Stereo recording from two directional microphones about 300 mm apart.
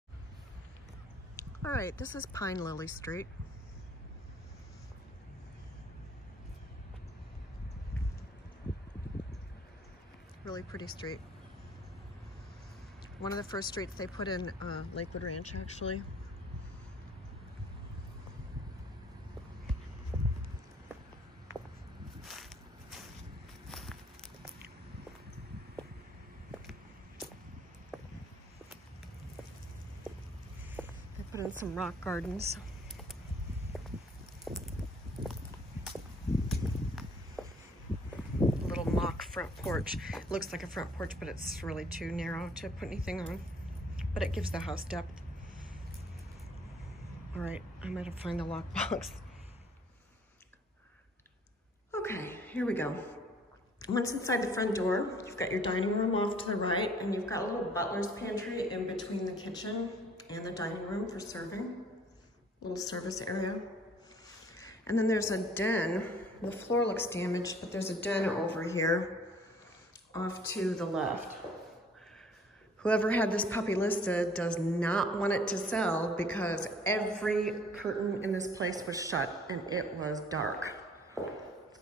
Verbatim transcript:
All right, this is Pine Lily Street. Really pretty street. One of the first streets they put in uh, Lakewood Ranch, actually. They put in some rock gardens. Front porch. Looks like a front porch, but it's really too narrow to put anything on. But it gives the house depth. All right, I'm gonna find the lockbox. Okay, here we go. Once inside the front door, you've got your dining room off to the right, and you've got a little butler's pantry in between the kitchen and the dining room for serving. A little service area. And then there's a den. The floor looks damaged, but there's a den over here off to the left. Whoever had this puppy listed does not want it to sell because every curtain in this place was shut and it was dark. It's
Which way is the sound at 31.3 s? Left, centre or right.
Centre.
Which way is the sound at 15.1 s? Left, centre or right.
Left.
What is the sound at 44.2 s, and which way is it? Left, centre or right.
Speech, centre.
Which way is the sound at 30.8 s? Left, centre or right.
Centre.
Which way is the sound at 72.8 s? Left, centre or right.
Centre.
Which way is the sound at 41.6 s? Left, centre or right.
Centre.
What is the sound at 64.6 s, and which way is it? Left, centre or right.
A woman's voice, centre.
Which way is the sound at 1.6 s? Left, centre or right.
Centre.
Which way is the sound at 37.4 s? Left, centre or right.
Centre.